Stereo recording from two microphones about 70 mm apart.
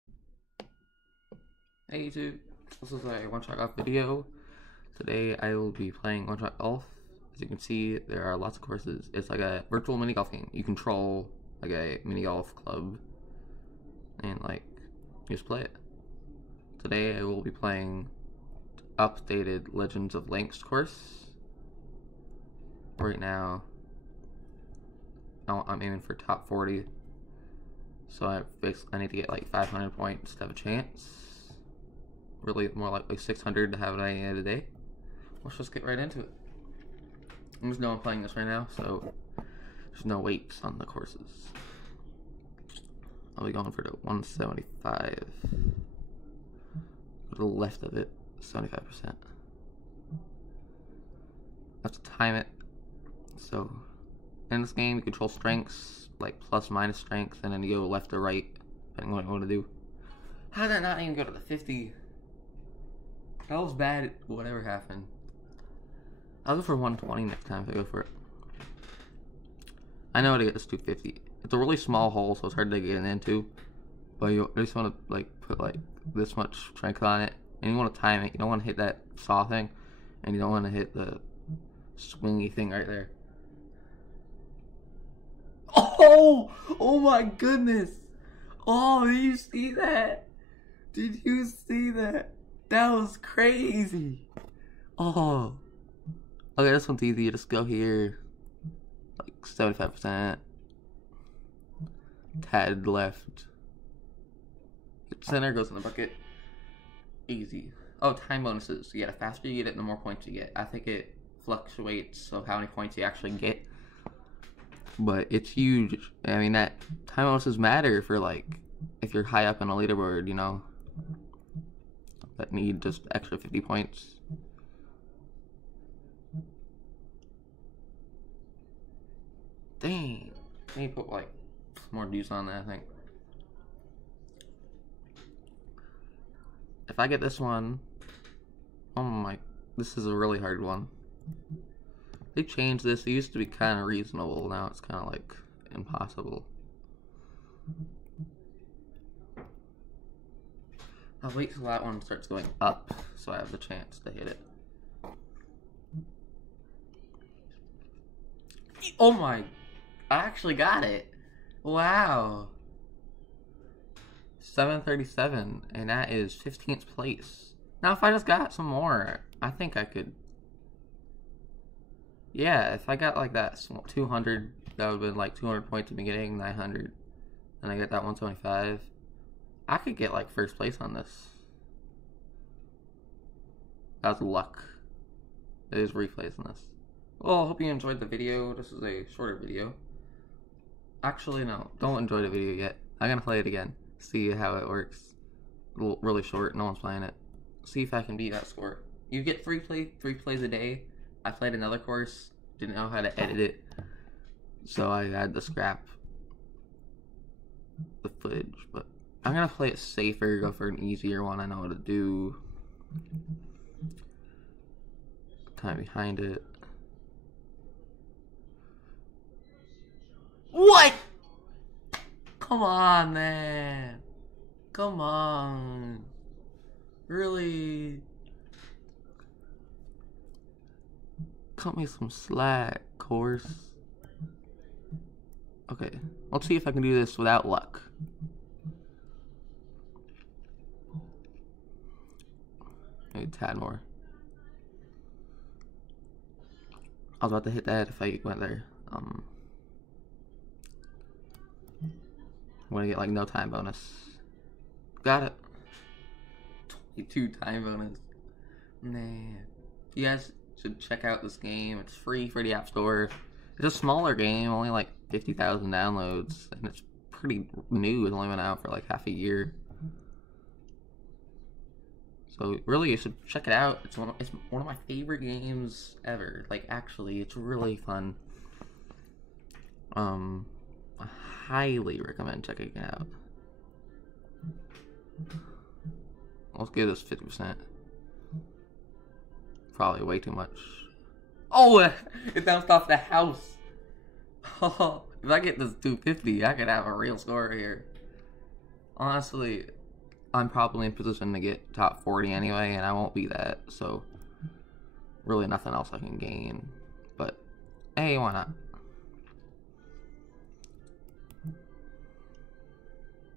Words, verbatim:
Hey YouTube, this is a one shot golf video. Today I will be playing one shot golf. As you can see, there are lots of courses. It's like a virtual mini golf game. You control like a mini golf club and like you just play it. Today I will be playing updated Legends of Links course. Right now I'm aiming for top forty, so I basically I need to get like five hundred points to have a chance. Really more likely six hundred to have it at the end of the day. Let's just get right into it. I'm just know I'm playing this right now, so there's no weights on the courses. I'll be going for the one seventy-five. To the left of it, seventy-five percent. I have to time it. So in this game, you control strengths, like plus minus strength, and then you go left or right, depending on what you want to do. How did that not even go to the fifty? That was bad, whatever happened. I'll go for one twenty next time if I go for it. I know how to get this two fifty. It's a really small hole, so it's hard to get into. But you just want to like put like this much strength on it, and you want to time it. You don't want to hit that saw thing, and you don't want to hit the swingy thing right there. Oh! Oh my goodness! Oh, did you see that? Did you see that? That was crazy! Oh. Okay, this one's easy. You just go here. Like seventy-five percent. Tad left. Hit center, goes in the bucket. Easy. Oh, time bonuses. Yeah, the faster you get it, the more points you get. I think it fluctuates of how many points you actually get. But it's huge. I mean, that time bonuses matter for like if you're high up in a leaderboard, you know, that need just extra fifty points. Dang, I need to put like more juice on that, I think. If I get this one, oh my, this is a really hard one. They changed this. It used to be kind of reasonable. Now it's kind of like impossible. I'll wait till that one starts going up so I have the chance to hit it. Oh my, I actually got it. Wow. seven thirty-seven, and that is fifteenth place. Now if I just got some more, I think I could. Yeah, if I got like that two hundred, that would have been like two hundred points at the beginning, nine hundred. And I get that one twenty-five. I could get like first place on this. That's luck. It is replays on this. Well, I hope you enjoyed the video. This is a shorter video. Actually, no. Don't enjoy the video yet. I'm going to play it again. See how it works. Really short. No one's playing it. See if I can beat that score. You get three, play, three plays a day. I played another course. Didn't know how to edit it. So I had to scrap the footage. But I'm going to play it safer. Go for an easier one. I know what to do. Time behind it. What? Come on, man. Come on. Really? Cut me some slack, course. Okay, let's see if I can do this without luck. Maybe a tad more. I was about to hit that if I went there. Um, I'm gonna get like no time bonus. Got it. twenty-two time bonus. Man. You guys should check out this game. It's free for the App Store. It's a smaller game, only like fifty thousand downloads. And it's pretty new. It's only been out for like half a year. So really, you should check it out. It's one of, it's one of my favorite games ever. Like, actually, it's really fun. Um, I highly recommend checking it out. Let's give this fifty percent. Probably way too much. Oh, it bounced off the house. Oh, if I get this two fifty, I could have a real score here. Honestly, I'm probably in position to get top forty anyway, and I won't be that, so really nothing else I can gain. But hey, why not?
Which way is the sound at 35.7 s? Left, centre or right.
Left.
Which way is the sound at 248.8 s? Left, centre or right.
Centre.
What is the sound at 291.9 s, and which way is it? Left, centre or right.
Speech, centre.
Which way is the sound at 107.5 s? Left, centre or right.
Left.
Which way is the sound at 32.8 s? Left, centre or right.
Left.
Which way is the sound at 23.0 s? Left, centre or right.
Left.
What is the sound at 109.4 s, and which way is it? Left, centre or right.
Speech, left.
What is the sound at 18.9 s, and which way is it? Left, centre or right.
Speech, left.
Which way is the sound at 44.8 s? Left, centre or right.
Left.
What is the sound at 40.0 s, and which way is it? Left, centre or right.
Speech, left.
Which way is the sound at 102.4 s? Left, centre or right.
Left.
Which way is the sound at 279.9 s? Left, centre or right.
Left.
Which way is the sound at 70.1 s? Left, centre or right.
Left.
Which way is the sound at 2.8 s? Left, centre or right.
Left.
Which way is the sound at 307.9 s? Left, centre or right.
Left.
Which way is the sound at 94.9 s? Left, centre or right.
Left.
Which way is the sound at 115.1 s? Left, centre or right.
Left.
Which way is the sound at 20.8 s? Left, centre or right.
Centre.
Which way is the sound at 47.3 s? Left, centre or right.
Left.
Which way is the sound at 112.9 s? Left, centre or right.
Centre.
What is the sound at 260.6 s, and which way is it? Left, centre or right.
Speech, left.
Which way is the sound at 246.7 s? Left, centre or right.
Centre.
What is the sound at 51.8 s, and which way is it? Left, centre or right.
Speech, left.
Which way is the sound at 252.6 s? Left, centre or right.
Centre.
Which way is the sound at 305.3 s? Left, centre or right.
Centre.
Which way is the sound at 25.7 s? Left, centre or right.
Left.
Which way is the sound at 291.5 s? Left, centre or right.
Left.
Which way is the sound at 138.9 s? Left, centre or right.
Centre.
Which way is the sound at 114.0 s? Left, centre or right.
Right.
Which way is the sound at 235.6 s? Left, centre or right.
Left.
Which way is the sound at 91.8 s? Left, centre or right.
Left.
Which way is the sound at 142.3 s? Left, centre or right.
Left.